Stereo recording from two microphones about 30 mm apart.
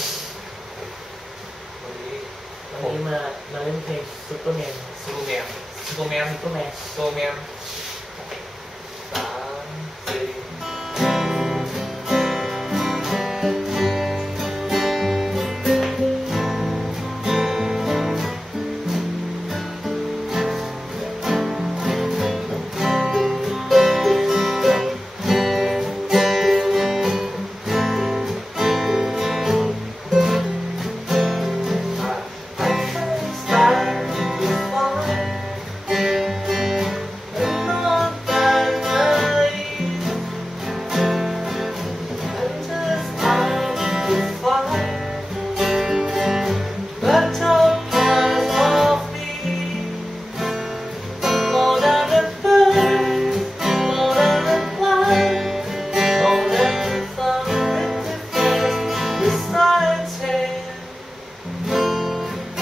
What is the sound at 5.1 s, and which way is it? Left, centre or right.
Speech, centre.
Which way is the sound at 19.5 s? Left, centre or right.
Centre.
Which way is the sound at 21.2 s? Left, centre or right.
Centre.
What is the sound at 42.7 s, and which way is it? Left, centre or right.
Music, centre.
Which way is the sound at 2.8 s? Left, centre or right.
Centre.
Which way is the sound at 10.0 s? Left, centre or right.
Centre.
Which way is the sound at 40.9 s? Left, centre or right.
Centre.